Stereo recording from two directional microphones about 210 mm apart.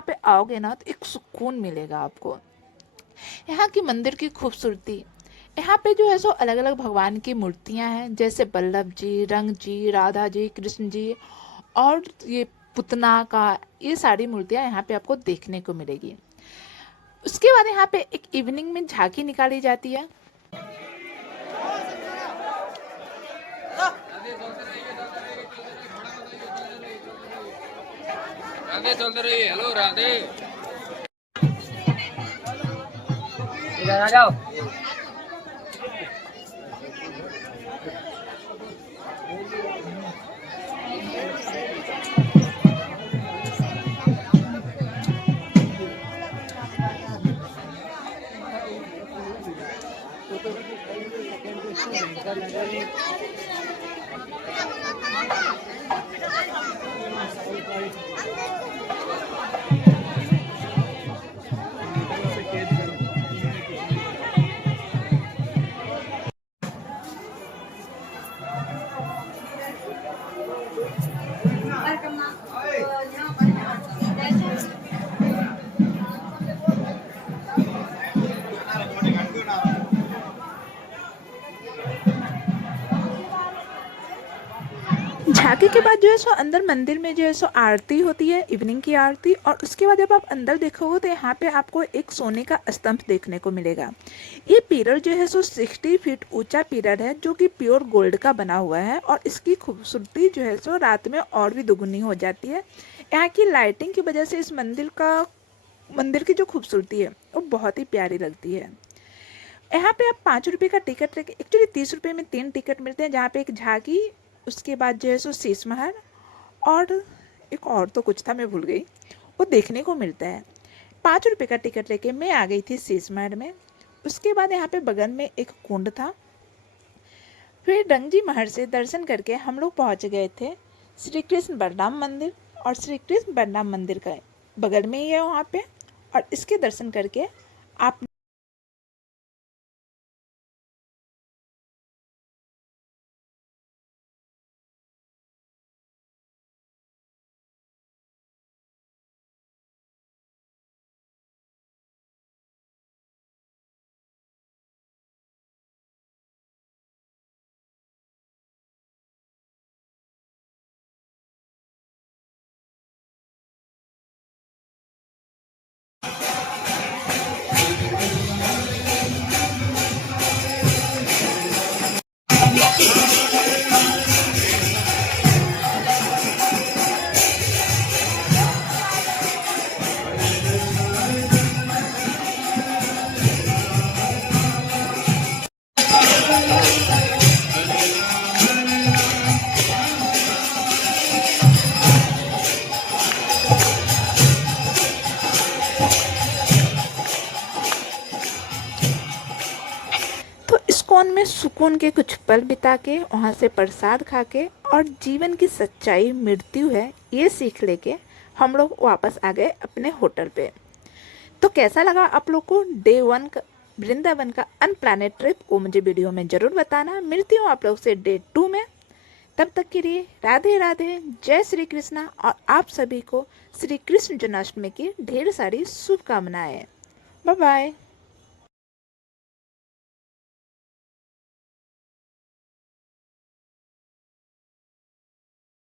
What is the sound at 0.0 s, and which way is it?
A woman's voice, 45° left (ahead or behind).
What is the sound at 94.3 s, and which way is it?
Speech, 45° left (ahead or behind).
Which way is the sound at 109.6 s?
45° left (ahead or behind).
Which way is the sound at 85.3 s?
45° left (ahead or behind).